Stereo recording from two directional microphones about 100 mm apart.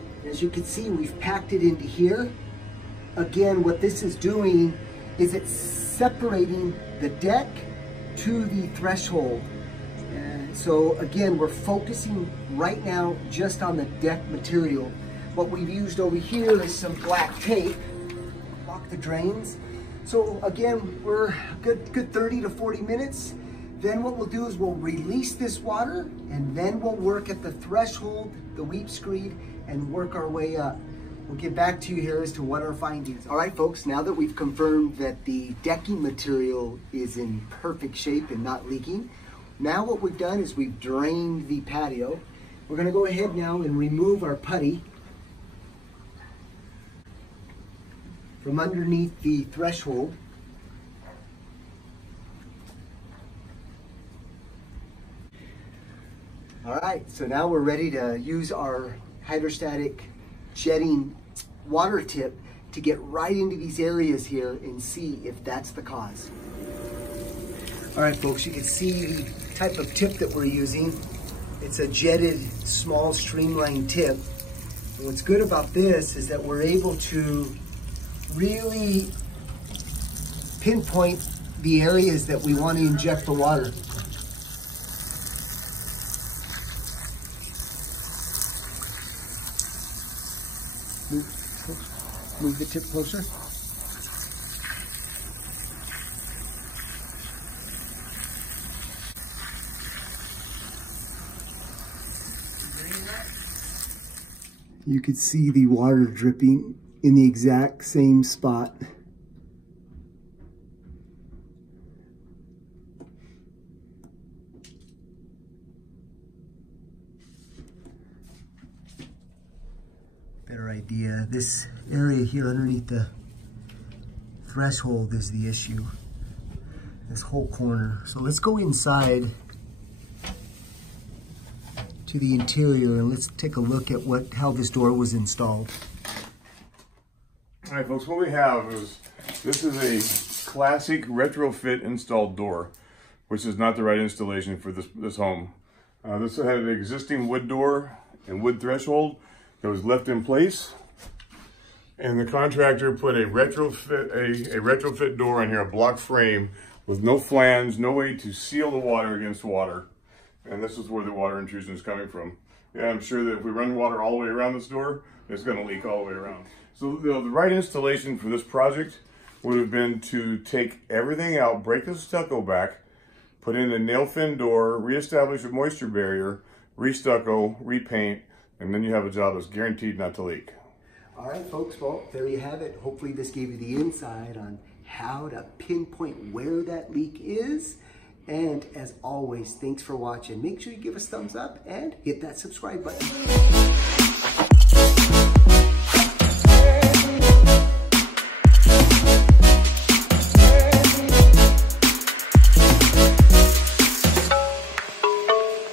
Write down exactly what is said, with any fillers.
As you can see, we've packed it into here. Again, what this is doing is it's separating the deck to the threshold. And so again, we're focusing right now just on the deck material. What we've used over here is some black tape, block the drains. So again, we're a good, good thirty to forty minutes. Then what we'll do is we'll release this water, and then we'll work at the threshold, the weep screed, and work our way up. We'll get back to you here as to what our findings are. All right, folks, now that we've confirmed that the decking material is in perfect shape and not leaking, now what we've done is we've drained the patio. We're gonna go ahead now and remove our putty from underneath the threshold. All right, so now we're ready to use our hydrostatic jetting water tip to get right into these areas here and see if that's the cause. All right, folks, you can see the type of tip that we're using. It's a jetted small streamline tip. And what's good about this is that we're able to really pinpoint the areas that we want to inject the water. Move, move the tip closer. You could see the water dripping in the exact same spot. Better idea. This area here underneath the threshold is the issue. This whole corner. So let's go inside to the interior and let's take a look at what how this door was installed. All right, folks, what we have is, this is a classic retrofit installed door, which is not the right installation for this, this home. Uh, this had an existing wood door and wood threshold that was left in place, and the contractor put a retrofit a, a retrofit door in here, a block frame with no flange, no way to seal the water against water, and this is where the water intrusion is coming from. Yeah, I'm sure that if we run water all the way around this door, it's going to leak all the way around. So the, the right installation for this project would have been to take everything out, break the stucco back, put in a nail fin door, reestablish a moisture barrier, re-stucco, repaint, and then you have a job that's guaranteed not to leak. All right, folks, well, there you have it. Hopefully this gave you the insight on how to pinpoint where that leak is. And as always, thanks for watching. Make sure you give us a thumbs up and hit that subscribe button.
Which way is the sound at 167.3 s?
20° left (ahead or behind).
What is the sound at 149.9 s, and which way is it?
Speech, 30° right (ahead or behind).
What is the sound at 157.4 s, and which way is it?
Speech, centre (ahead or behind).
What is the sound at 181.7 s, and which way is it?
Speech, 5° left (ahead or behind).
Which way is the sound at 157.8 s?
15° left (ahead or behind).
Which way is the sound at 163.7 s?
20° left (ahead or behind).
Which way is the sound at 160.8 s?
Centre (ahead or behind).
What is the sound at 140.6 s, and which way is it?
Speech, centre (ahead or behind).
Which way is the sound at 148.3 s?
10° left (ahead or behind).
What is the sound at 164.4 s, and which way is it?
Speech, 5° left (ahead or behind).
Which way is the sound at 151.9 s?
20° right (ahead or behind).